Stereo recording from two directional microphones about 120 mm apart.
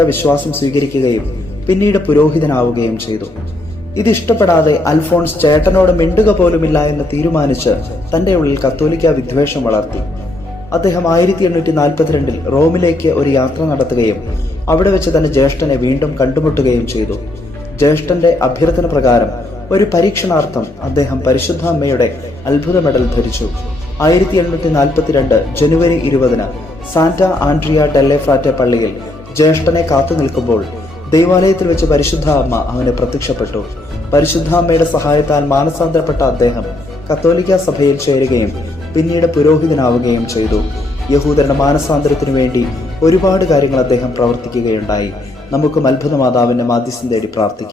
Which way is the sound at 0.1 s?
20° left (ahead or behind).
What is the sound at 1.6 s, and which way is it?
Speech, 20° left (ahead or behind).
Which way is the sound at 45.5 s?
25° left (ahead or behind).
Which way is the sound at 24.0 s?
25° left (ahead or behind).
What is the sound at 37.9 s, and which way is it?
A man's voice, 25° left (ahead or behind).